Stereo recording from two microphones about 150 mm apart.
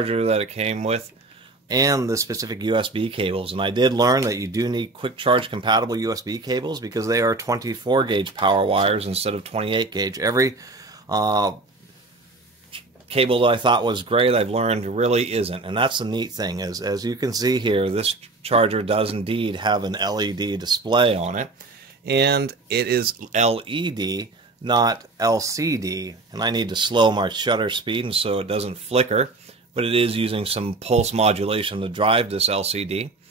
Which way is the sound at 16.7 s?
25° right (ahead or behind).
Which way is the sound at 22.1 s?
90° right.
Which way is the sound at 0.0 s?
40° right (ahead or behind).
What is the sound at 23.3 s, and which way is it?
Speech, 50° right (ahead or behind).